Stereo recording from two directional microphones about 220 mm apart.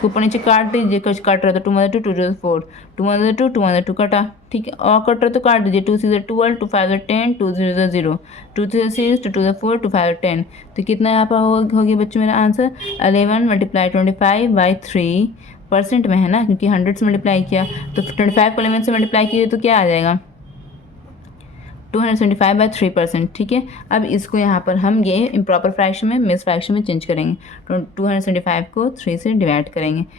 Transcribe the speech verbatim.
Coupon काट दीजिए, कुछ कट रहा तो टू मदर टू टू जो four, to mother to to mother to कटा, ठीक है। और कट रहा तो काट दीजिए, to six twelve, to five ten, to zero zero, to three six, to to four, to five ten. तो कितना यहाँ पर हो गया बच्चों मेरा answer eleven multiply twenty five by three percent में है ना, क्योंकि हंड्रेड से मल्टीप्लाई किया तो ट्वेंटी फाइव को इलेवन से मल्टीप्लाई किए तो क्या आ जाएगा two hundred seventy five by three percent, ठीक है। अब इसको यहाँ पर हम ये इम्प्रॉपर फ्रैक्शन में मिस फ्रैक्शन में चेंज करेंगे, टू हंड्रेड सेवेंटी फाइव को थ्री से डिवाइड करेंगे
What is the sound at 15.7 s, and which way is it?
A woman's voice, 30° left (ahead or behind).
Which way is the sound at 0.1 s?
30° left (ahead or behind).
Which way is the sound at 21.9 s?
30° left (ahead or behind).